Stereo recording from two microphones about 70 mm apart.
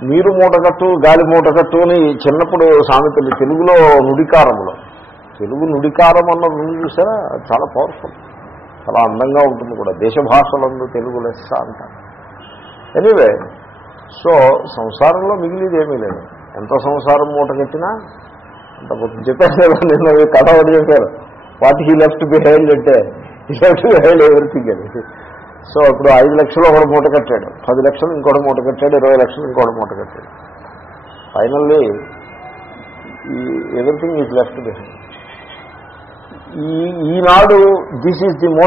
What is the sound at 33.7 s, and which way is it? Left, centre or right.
A man's voice, left.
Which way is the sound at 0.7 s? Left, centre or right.
Left.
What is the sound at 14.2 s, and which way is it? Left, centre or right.
A man's voice, left.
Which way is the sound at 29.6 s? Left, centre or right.
Left.